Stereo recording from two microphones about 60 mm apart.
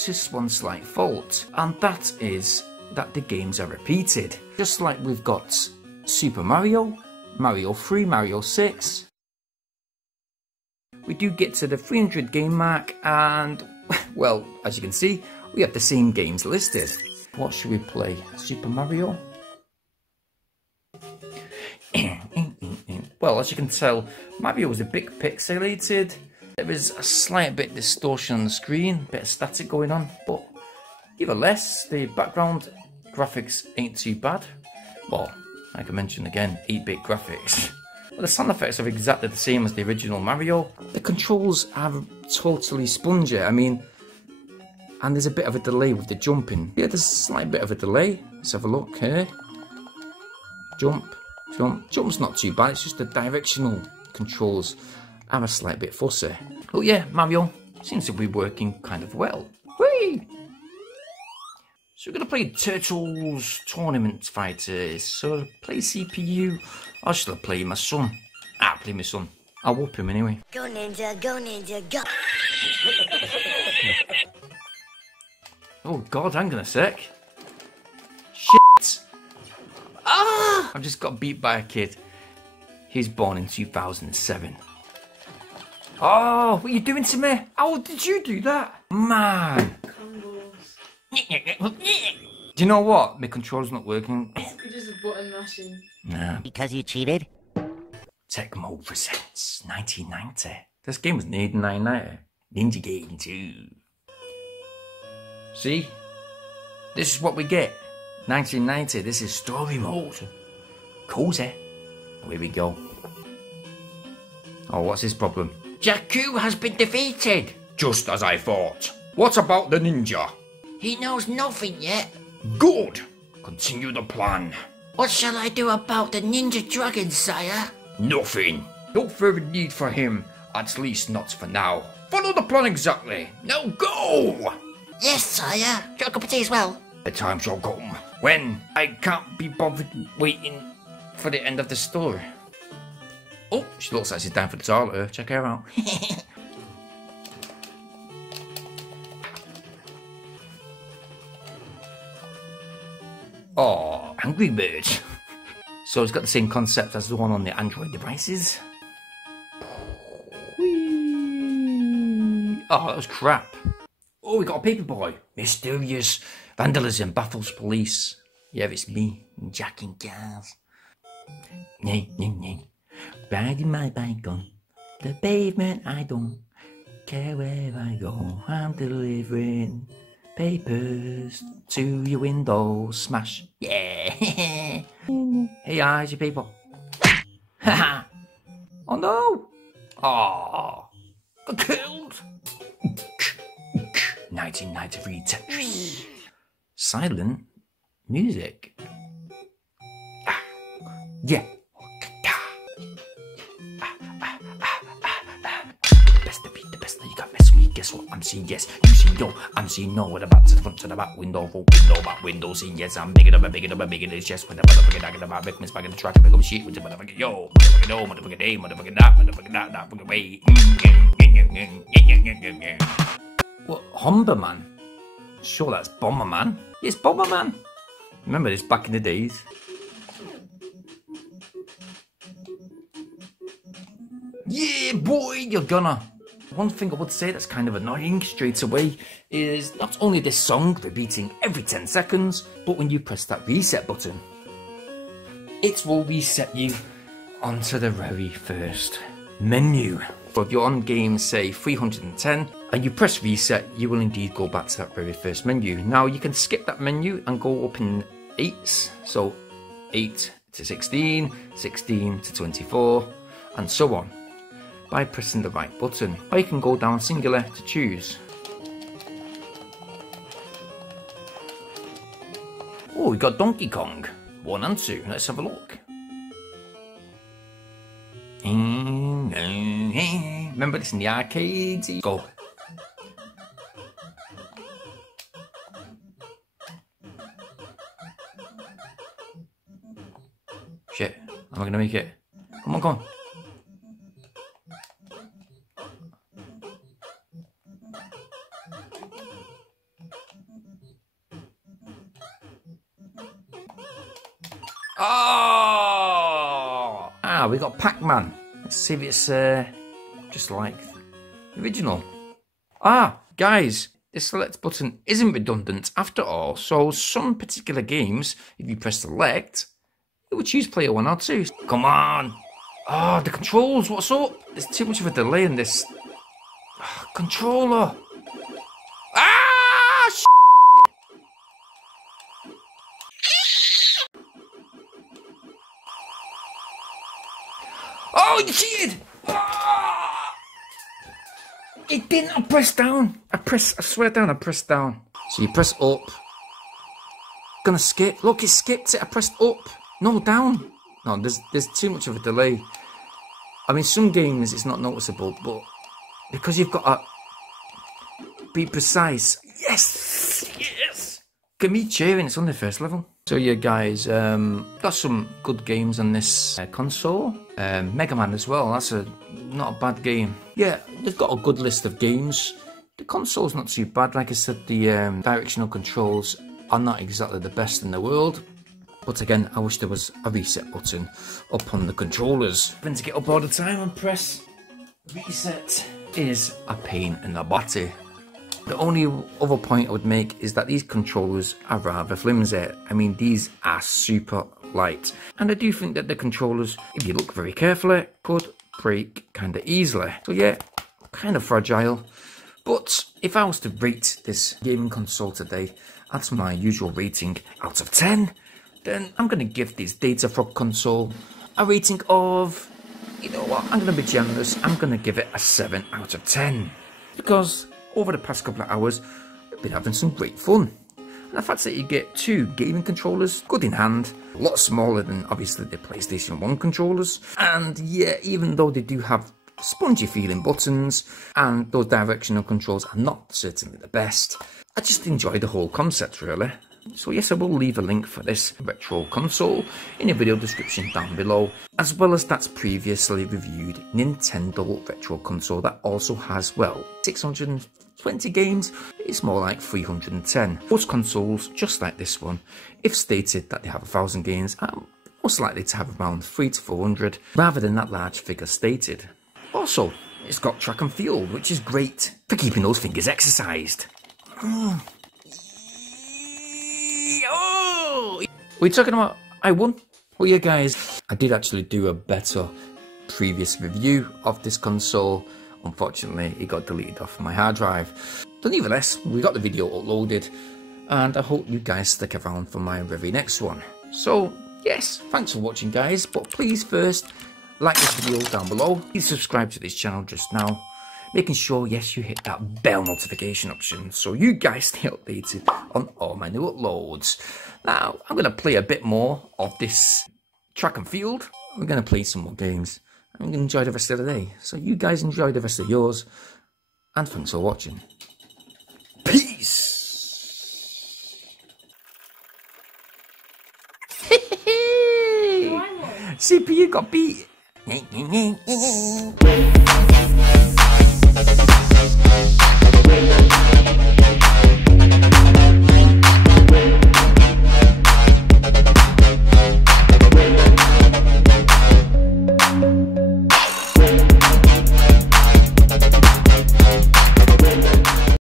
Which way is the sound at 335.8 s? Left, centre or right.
Right.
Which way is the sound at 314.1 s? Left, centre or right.
Centre.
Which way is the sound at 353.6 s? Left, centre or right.
Right.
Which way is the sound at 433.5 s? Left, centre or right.
Right.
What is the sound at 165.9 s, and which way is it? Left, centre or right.
Speech, centre.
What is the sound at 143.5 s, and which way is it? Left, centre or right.
Speech, centre.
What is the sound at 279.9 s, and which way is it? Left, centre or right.
Mantra, centre.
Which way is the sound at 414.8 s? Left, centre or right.
Right.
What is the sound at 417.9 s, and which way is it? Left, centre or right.
Speech, right.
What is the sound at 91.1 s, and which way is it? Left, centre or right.
A man's voice, centre.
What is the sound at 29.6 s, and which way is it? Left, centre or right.
Speech, left.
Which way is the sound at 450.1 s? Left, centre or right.
Right.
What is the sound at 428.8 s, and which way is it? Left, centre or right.
Speech, right.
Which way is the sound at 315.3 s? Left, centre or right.
Centre.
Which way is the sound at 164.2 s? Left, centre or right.
Right.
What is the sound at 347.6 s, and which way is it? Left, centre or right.
Speech, right.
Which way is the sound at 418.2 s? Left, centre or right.
Right.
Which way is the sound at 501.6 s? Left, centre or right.
Right.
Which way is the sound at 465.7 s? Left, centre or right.
Right.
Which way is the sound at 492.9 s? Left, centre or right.
Right.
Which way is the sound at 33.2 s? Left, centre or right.
Left.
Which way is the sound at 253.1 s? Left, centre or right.
Centre.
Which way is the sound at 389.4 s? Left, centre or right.
Right.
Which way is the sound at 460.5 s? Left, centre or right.
Right.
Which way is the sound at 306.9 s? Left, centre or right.
Right.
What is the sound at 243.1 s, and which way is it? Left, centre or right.
Speech, left.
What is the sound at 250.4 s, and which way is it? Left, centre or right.
Speech, centre.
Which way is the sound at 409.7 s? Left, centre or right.
Right.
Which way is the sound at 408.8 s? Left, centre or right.
Centre.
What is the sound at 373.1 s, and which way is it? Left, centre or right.
Speech, right.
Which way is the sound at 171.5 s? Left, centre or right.
Right.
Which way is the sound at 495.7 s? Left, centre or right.
Right.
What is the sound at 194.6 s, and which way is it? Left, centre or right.
Speech, centre.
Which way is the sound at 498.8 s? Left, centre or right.
Right.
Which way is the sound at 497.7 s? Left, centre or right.
Right.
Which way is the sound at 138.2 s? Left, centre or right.
Centre.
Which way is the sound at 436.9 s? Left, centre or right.
Right.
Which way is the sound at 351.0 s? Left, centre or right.
Right.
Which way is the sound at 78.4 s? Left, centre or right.
Centre.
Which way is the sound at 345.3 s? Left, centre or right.
Right.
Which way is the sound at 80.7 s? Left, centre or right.
Centre.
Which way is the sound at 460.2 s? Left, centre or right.
Right.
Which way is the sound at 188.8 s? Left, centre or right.
Right.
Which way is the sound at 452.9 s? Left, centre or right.
Right.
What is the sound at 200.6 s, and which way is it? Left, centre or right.
Music, right.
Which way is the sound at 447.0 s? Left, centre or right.
Right.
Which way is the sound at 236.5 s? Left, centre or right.
Right.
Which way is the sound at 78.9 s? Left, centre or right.
Centre.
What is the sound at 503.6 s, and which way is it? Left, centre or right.
Speech, right.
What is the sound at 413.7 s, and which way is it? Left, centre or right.
Speech, right.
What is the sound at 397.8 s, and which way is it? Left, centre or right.
Speech, right.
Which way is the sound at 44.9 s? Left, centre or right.
Right.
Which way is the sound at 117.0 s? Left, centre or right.
Centre.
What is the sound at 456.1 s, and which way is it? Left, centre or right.
Speech, right.